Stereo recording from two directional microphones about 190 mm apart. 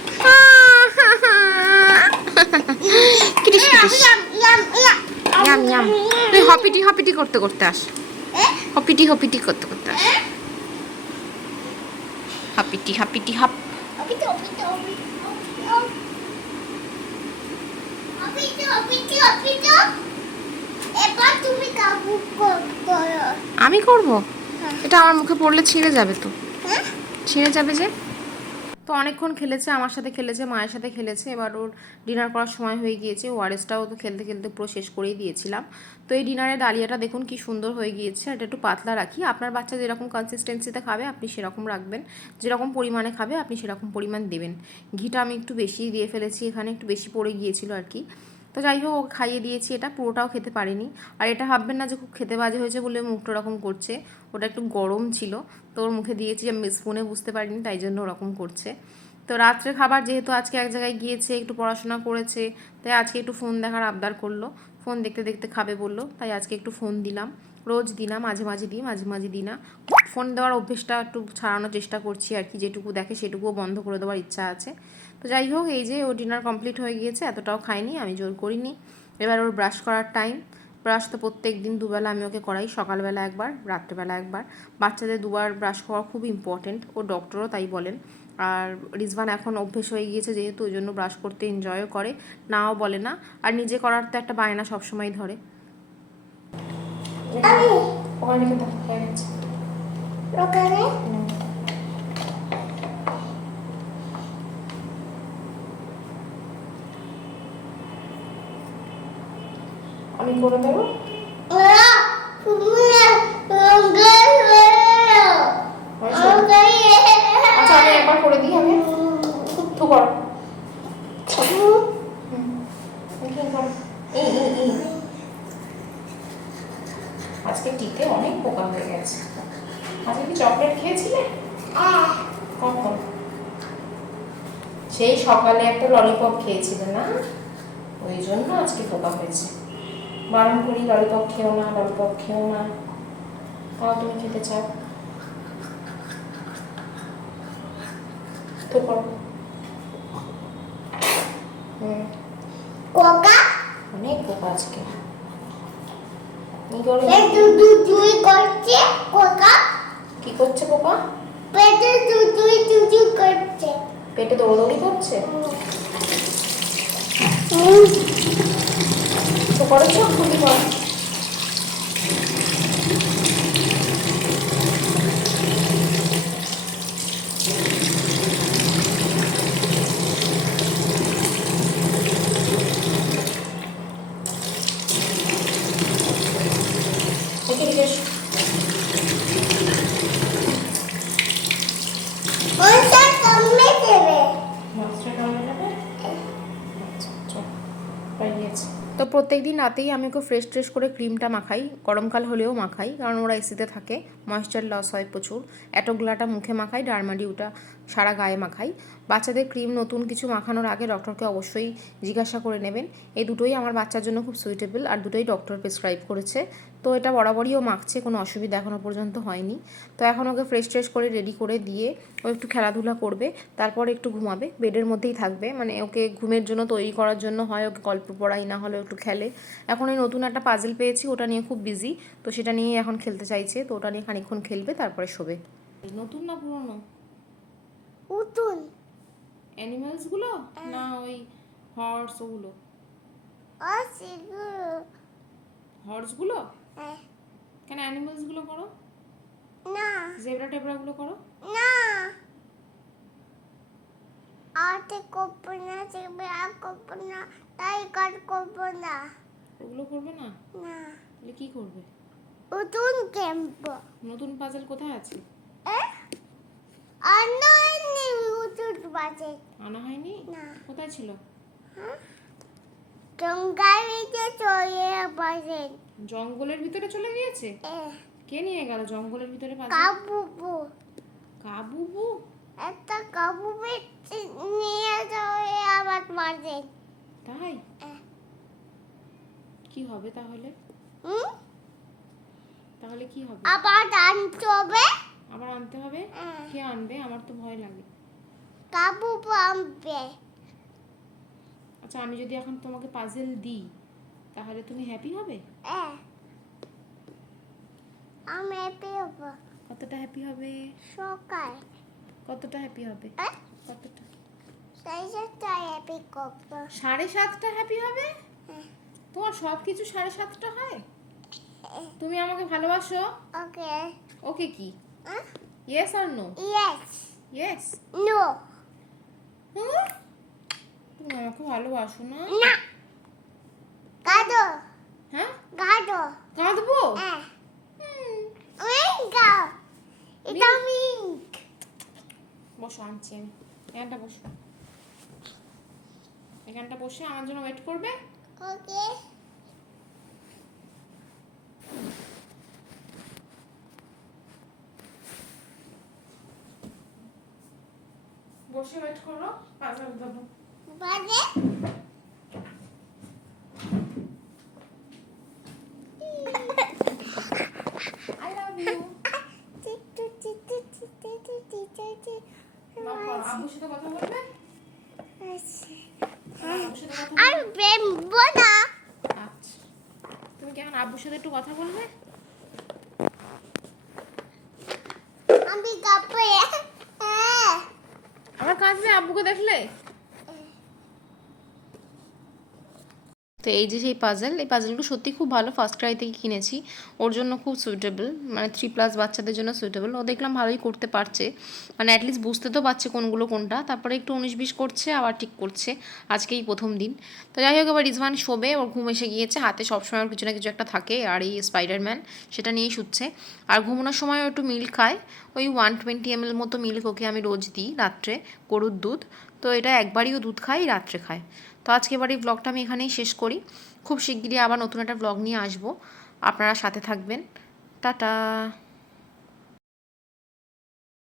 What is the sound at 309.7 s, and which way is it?
A woman's voice, 40° left (ahead or behind).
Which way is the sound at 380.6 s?
45° left (ahead or behind).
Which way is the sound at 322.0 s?
35° left (ahead or behind).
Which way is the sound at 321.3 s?
5° right (ahead or behind).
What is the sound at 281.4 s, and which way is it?
A woman's voice, 40° left (ahead or behind).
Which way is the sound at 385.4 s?
15° right (ahead or behind).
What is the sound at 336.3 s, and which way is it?
A woman's voice, 35° left (ahead or behind).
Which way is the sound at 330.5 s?
5° right (ahead or behind).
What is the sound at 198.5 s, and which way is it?
A woman's voice, 15° left (ahead or behind).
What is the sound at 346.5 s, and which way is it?
A woman's voice, 35° left (ahead or behind).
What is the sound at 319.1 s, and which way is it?
A woman's voice, 30° left (ahead or behind).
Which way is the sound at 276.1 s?
35° left (ahead or behind).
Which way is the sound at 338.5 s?
Centre (ahead or behind).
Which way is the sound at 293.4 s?
5° right (ahead or behind).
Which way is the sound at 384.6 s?
5° left (ahead or behind).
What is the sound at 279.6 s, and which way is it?
Child singing, 5° right (ahead or behind).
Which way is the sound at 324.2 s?
35° left (ahead or behind).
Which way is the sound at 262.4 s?
5° right (ahead or behind).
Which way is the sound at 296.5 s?
35° left (ahead or behind).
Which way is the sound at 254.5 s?
5° right (ahead or behind).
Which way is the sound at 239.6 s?
35° left (ahead or behind).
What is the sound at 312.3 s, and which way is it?
A woman's voice, 35° left (ahead or behind).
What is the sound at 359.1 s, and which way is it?
Music, 50° left (ahead or behind).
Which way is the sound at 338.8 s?
10° left (ahead or behind).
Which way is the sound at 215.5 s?
20° left (ahead or behind).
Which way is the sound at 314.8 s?
Centre (ahead or behind).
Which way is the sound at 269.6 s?
35° left (ahead or behind).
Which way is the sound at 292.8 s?
35° left (ahead or behind).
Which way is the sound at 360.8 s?
25° right (ahead or behind).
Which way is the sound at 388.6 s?
30° left (ahead or behind).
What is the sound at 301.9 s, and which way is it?
A woman's voice, 35° left (ahead or behind).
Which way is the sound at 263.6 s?
60° left (ahead or behind).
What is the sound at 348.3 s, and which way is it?
A child's voice, 20° right (ahead or behind).